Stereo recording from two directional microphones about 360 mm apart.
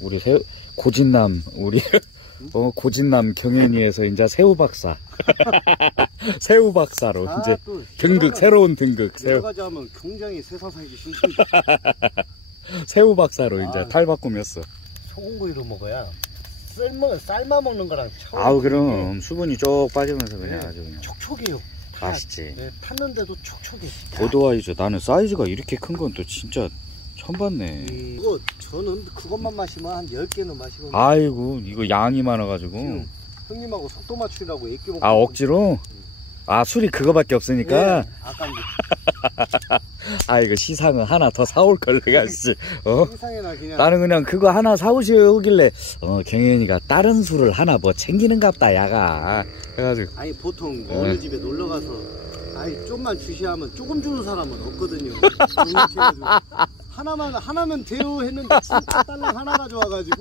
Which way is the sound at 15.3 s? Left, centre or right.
Left.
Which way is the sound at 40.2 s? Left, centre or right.
Centre.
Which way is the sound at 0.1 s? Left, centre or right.
Centre.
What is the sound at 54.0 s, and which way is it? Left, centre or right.
Speech, centre.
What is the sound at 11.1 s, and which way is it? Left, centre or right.
Speech, centre.